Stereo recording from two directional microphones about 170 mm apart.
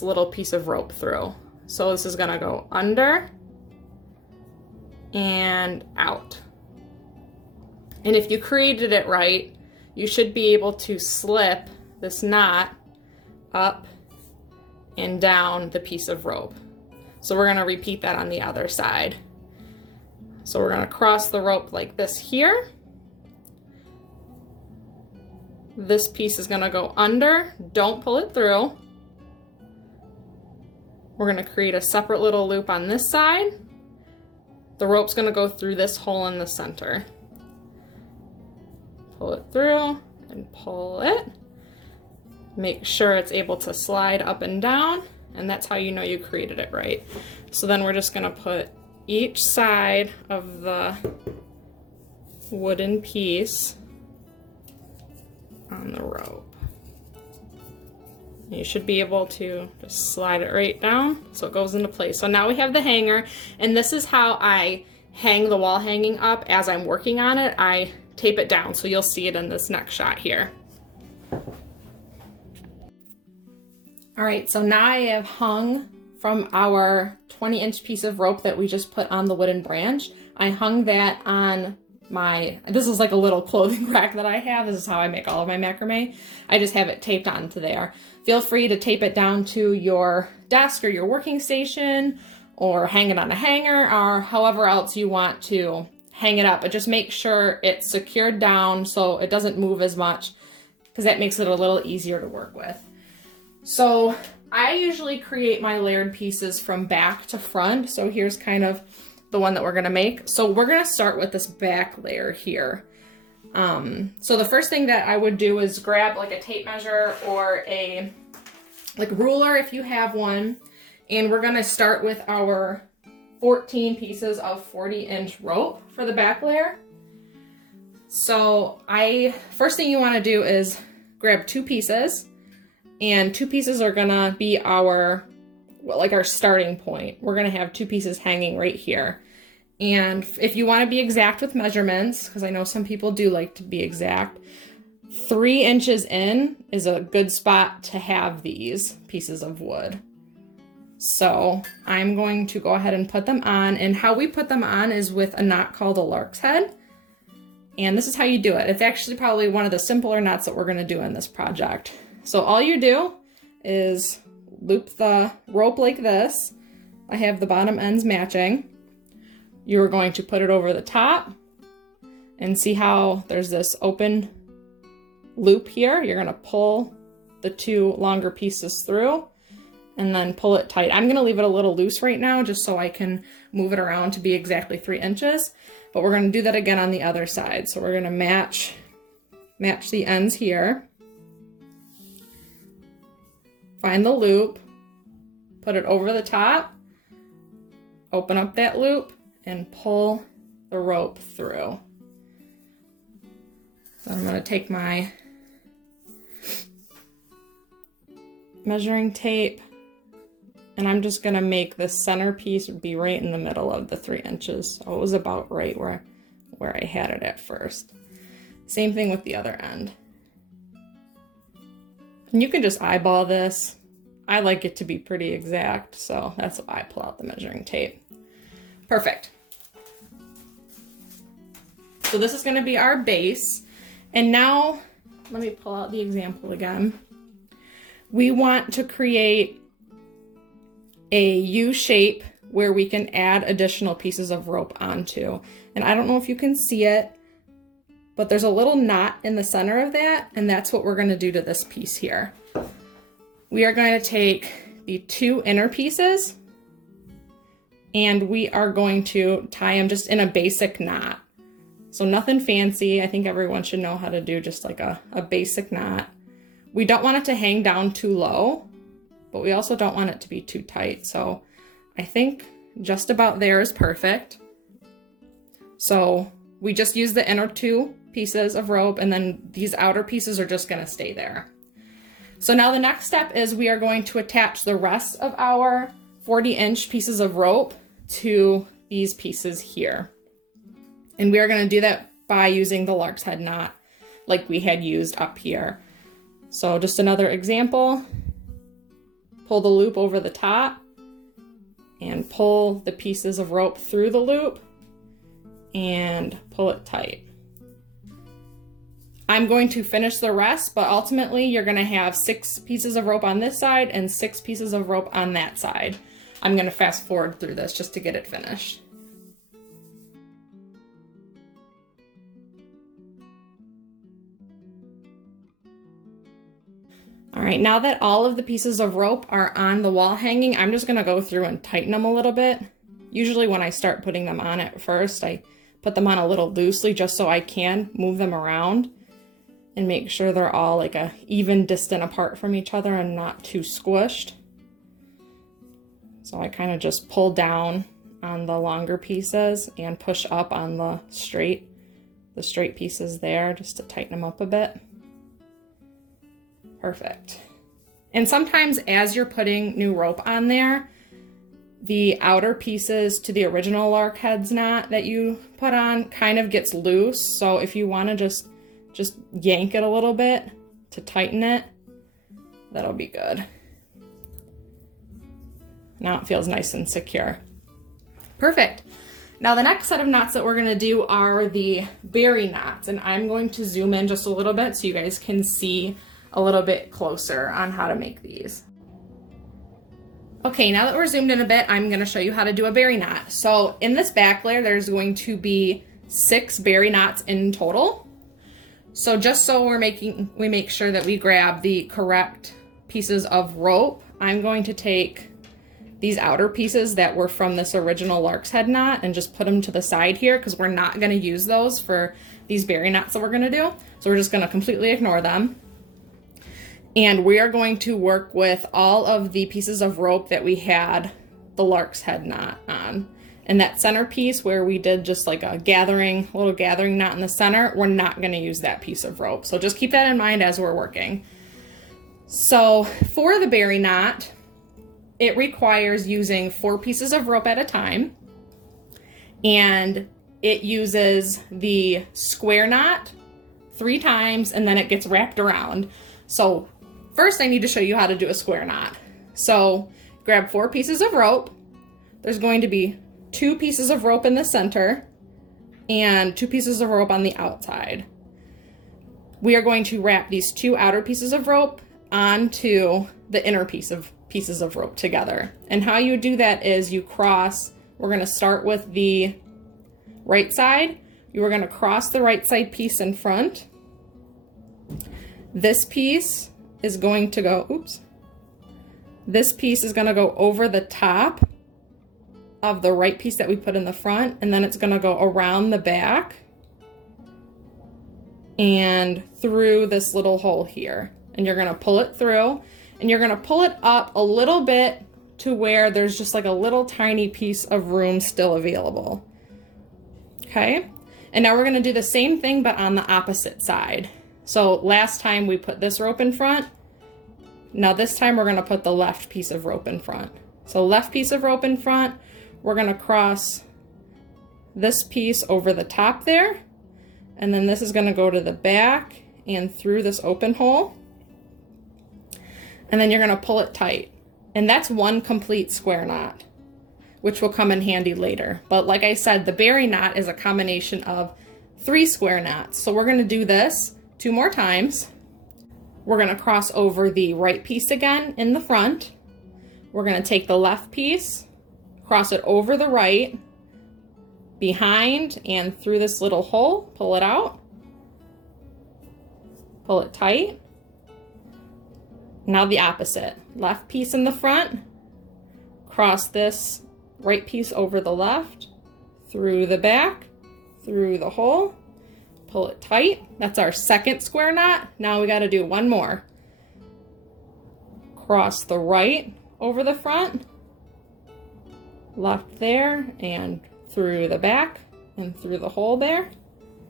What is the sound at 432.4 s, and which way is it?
Speech, 55° right (ahead or behind).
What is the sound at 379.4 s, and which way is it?
Speech, 20° right (ahead or behind).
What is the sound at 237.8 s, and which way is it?
Speech, 45° right (ahead or behind).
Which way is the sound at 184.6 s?
55° right (ahead or behind).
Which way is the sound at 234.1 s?
50° right (ahead or behind).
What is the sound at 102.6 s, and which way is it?
Speech, 55° right (ahead or behind).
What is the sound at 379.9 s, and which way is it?
A woman's voice, 40° right (ahead or behind).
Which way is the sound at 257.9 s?
50° right (ahead or behind).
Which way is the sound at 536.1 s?
45° right (ahead or behind).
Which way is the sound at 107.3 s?
30° right (ahead or behind).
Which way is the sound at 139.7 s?
60° right (ahead or behind).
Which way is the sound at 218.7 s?
55° right (ahead or behind).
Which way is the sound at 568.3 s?
40° right (ahead or behind).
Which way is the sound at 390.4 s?
45° right (ahead or behind).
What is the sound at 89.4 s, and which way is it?
Speech, 25° right (ahead or behind).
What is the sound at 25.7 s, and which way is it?
A woman's voice, 30° left (ahead or behind).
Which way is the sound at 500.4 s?
45° right (ahead or behind).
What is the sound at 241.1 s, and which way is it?
Speech, 50° right (ahead or behind).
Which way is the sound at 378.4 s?
60° right (ahead or behind).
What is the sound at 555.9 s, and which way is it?
A woman's voice, 40° right (ahead or behind).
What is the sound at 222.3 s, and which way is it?
Speech, 50° right (ahead or behind).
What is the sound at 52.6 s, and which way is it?
Speech, 40° left (ahead or behind).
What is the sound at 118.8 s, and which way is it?
Speech, 55° right (ahead or behind).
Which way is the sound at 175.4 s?
40° right (ahead or behind).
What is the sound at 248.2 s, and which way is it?
A woman's voice, 55° right (ahead or behind).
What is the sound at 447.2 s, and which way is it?
Speech, 65° right (ahead or behind).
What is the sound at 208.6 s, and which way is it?
Speech, 45° right (ahead or behind).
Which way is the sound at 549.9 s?
35° right (ahead or behind).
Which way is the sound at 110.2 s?
30° right (ahead or behind).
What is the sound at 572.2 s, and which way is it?
Speech, 35° right (ahead or behind).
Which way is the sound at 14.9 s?
30° left (ahead or behind).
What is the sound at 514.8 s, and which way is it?
Speech, 45° right (ahead or behind).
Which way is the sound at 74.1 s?
60° right (ahead or behind).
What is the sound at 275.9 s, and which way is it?
Speech, 55° right (ahead or behind).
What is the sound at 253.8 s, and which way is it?
Speech, 60° right (ahead or behind).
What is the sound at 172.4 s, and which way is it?
Speech, 45° right (ahead or behind).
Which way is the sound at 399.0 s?
70° right (ahead or behind).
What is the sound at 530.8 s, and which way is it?
A woman's voice, 50° right (ahead or behind).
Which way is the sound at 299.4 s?
35° right (ahead or behind).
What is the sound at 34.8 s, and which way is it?
A woman's voice, 25° left (ahead or behind).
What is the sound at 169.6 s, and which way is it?
Speech, 40° right (ahead or behind).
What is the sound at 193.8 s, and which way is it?
Speech, 50° right (ahead or behind).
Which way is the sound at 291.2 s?
60° right (ahead or behind).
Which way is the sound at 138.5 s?
40° right (ahead or behind).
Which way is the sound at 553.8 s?
45° right (ahead or behind).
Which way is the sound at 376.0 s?
45° right (ahead or behind).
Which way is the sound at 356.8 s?
55° right (ahead or behind).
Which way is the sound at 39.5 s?
25° left (ahead or behind).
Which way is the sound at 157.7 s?
45° right (ahead or behind).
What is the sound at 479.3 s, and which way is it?
Speech, 50° right (ahead or behind).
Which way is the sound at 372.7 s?
60° right (ahead or behind).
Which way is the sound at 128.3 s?
75° right (ahead or behind).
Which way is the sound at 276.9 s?
60° right (ahead or behind).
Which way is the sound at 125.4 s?
40° right (ahead or behind).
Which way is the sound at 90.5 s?
40° right (ahead or behind).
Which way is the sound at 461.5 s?
50° right (ahead or behind).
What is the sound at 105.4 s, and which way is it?
Speech, 35° right (ahead or behind).